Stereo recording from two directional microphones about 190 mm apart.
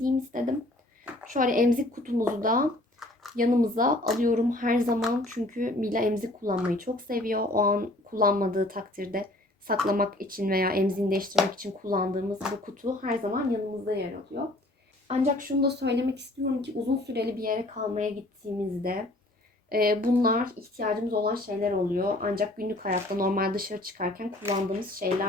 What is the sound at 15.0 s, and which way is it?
Speech, 40° right (ahead or behind).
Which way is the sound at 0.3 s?
45° right (ahead or behind).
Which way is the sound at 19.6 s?
50° right (ahead or behind).